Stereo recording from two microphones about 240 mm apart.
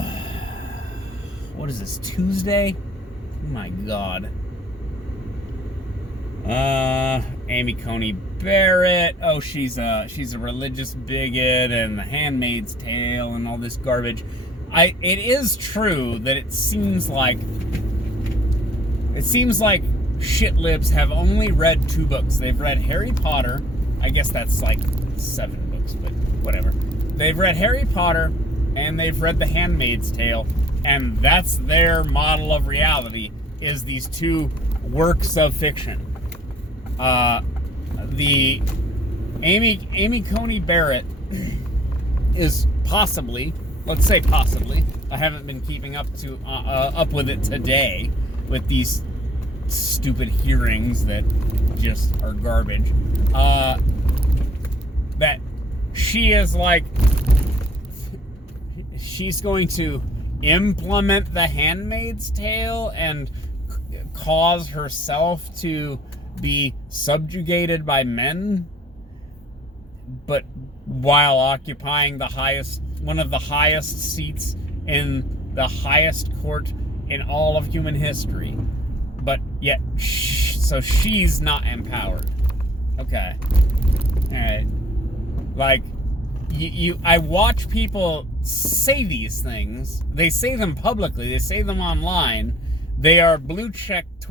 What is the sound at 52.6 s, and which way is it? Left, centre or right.
Speech, centre.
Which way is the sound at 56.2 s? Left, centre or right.
Centre.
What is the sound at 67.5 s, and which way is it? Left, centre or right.
Speech, centre.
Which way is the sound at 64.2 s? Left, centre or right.
Centre.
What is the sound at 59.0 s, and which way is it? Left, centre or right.
Speech, centre.